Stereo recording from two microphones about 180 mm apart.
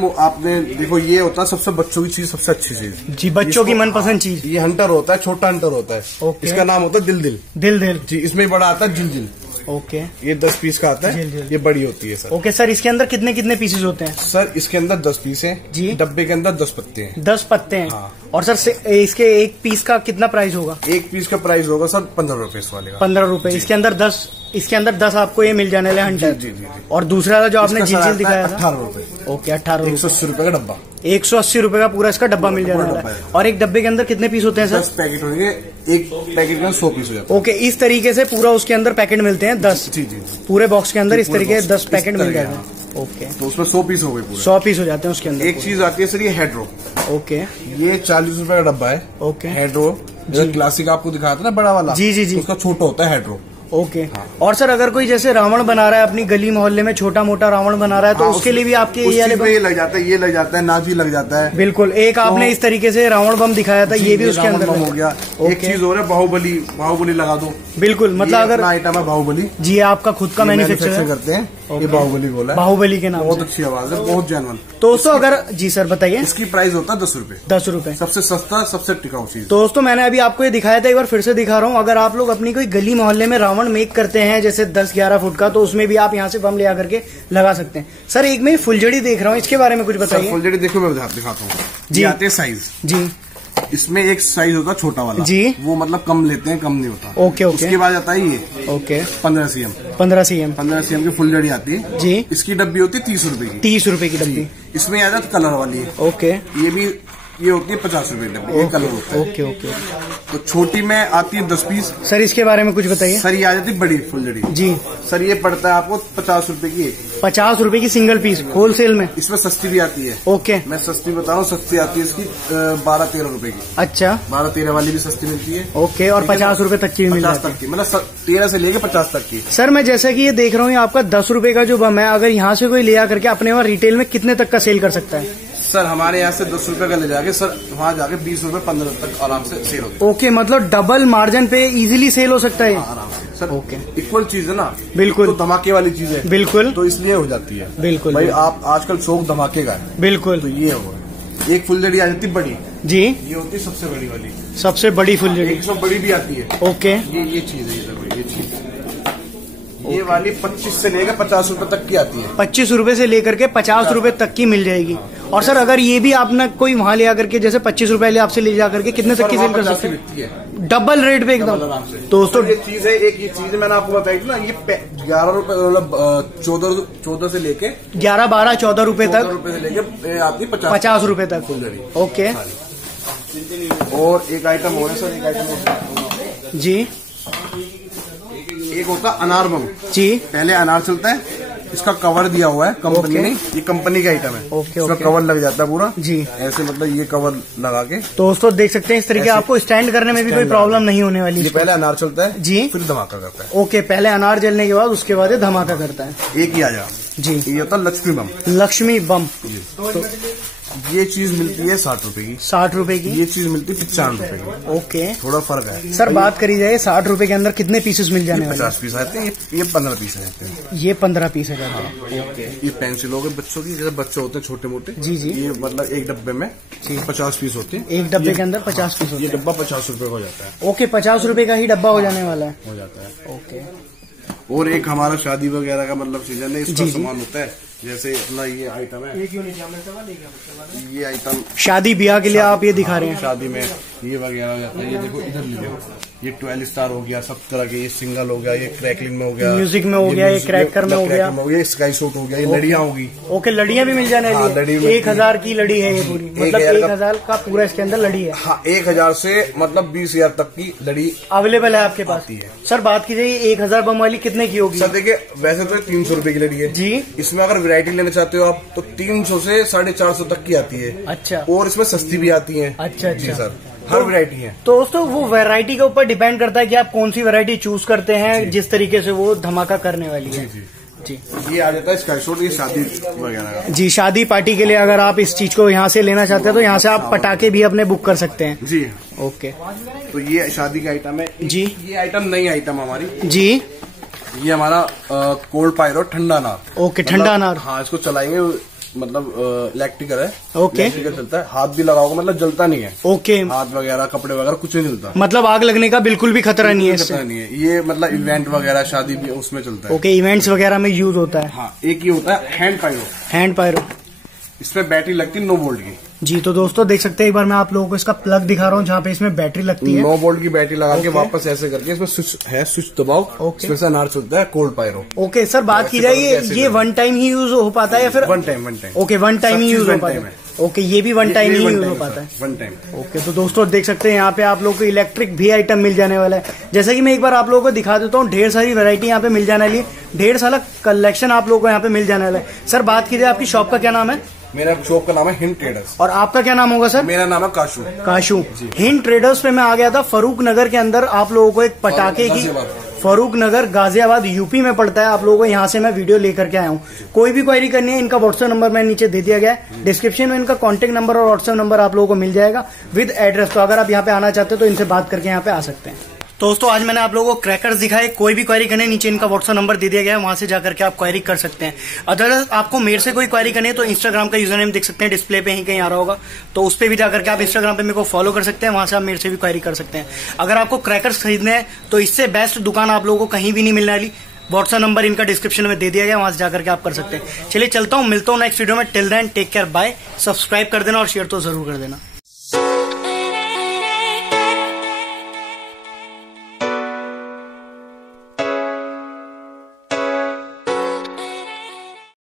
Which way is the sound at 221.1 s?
10° left (ahead or behind).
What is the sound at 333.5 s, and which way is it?
A man's voice, 5° left (ahead or behind).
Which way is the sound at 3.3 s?
Centre (ahead or behind).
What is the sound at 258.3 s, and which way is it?
Speech, 70° left (ahead or behind).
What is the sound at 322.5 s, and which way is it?
Speech, 40° right (ahead or behind).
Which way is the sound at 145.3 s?
20° left (ahead or behind).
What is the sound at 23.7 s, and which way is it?
Speech, 5° right (ahead or behind).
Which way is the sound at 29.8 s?
25° left (ahead or behind).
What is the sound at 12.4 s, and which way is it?
Speech, 5° right (ahead or behind).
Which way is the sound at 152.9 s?
5° right (ahead or behind).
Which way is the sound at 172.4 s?
10° left (ahead or behind).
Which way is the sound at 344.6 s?
45° left (ahead or behind).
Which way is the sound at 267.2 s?
65° left (ahead or behind).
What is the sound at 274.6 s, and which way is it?
A man's voice, 10° right (ahead or behind).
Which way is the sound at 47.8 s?
25° left (ahead or behind).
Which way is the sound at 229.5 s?
25° left (ahead or behind).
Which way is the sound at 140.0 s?
10° left (ahead or behind).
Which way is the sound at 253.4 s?
10° right (ahead or behind).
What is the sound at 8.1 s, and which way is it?
Speech, 45° left (ahead or behind).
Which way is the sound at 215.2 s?
25° left (ahead or behind).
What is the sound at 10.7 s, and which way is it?
Speech, 45° left (ahead or behind).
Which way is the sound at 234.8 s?
Centre (ahead or behind).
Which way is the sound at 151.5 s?
20° left (ahead or behind).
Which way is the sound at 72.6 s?
Centre (ahead or behind).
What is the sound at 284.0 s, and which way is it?
Speech, centre (ahead or behind).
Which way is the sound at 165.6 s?
Centre (ahead or behind).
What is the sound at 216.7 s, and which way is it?
Speech, 20° left (ahead or behind).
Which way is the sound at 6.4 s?
45° left (ahead or behind).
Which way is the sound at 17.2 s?
5° right (ahead or behind).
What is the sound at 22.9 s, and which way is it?
Speech, centre (ahead or behind).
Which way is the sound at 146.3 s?
5° left (ahead or behind).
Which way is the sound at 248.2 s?
50° left (ahead or behind).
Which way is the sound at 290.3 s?
Centre (ahead or behind).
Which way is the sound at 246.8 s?
30° left (ahead or behind).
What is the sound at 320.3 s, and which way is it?
Speech, 20° right (ahead or behind).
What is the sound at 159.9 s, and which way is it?
Speech, 10° left (ahead or behind).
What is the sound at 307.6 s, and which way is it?
Speech, centre (ahead or behind).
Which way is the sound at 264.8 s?
60° left (ahead or behind).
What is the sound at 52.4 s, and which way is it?
Speech, 30° left (ahead or behind).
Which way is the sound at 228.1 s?
10° left (ahead or behind).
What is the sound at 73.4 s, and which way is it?
Speech, 10° left (ahead or behind).